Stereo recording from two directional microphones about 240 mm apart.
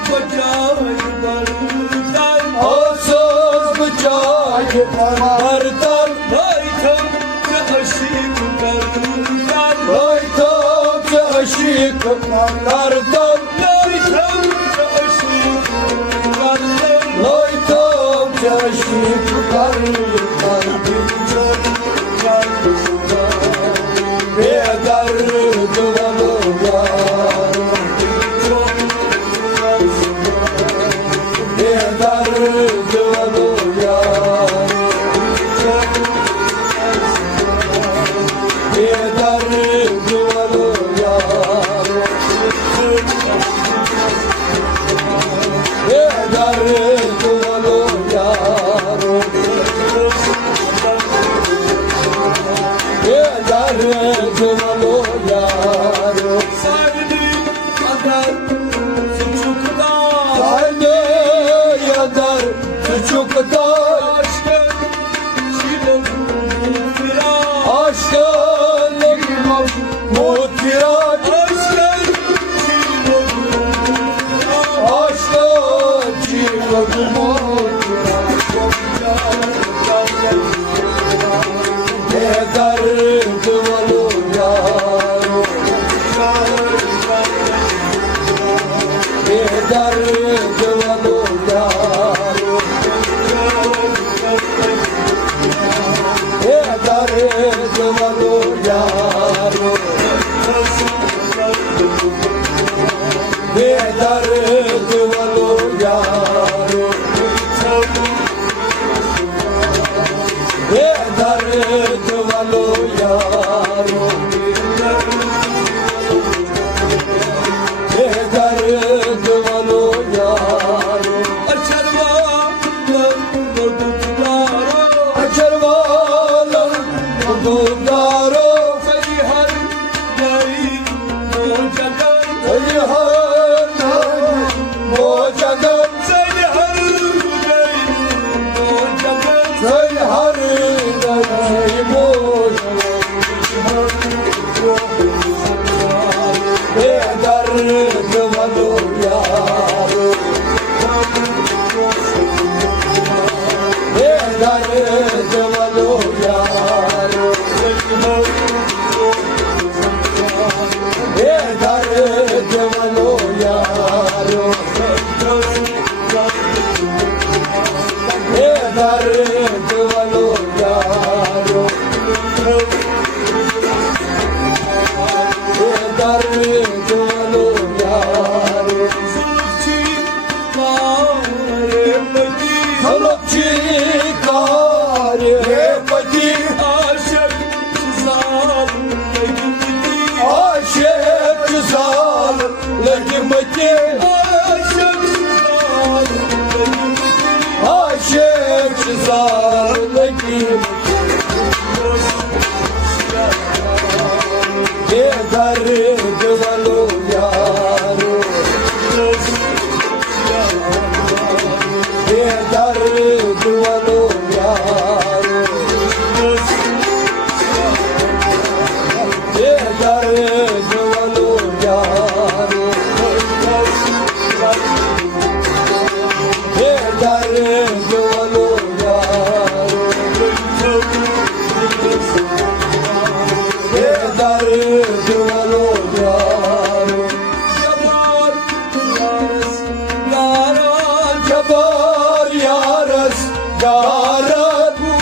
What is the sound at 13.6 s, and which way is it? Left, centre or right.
Music, right.